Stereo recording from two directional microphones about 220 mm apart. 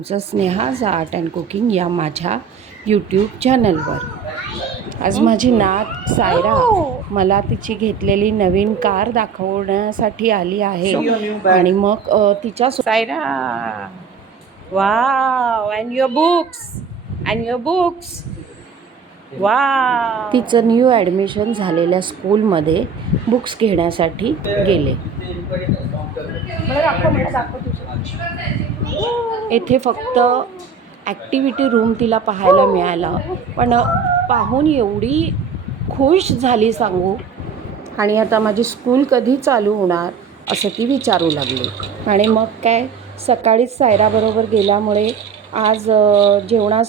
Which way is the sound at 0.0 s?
25° right (ahead or behind).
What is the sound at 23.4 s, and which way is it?
A woman's voice, 25° right (ahead or behind).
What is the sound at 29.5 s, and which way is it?
A woman's voice, 35° right (ahead or behind).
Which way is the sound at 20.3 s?
20° right (ahead or behind).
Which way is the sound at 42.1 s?
30° right (ahead or behind).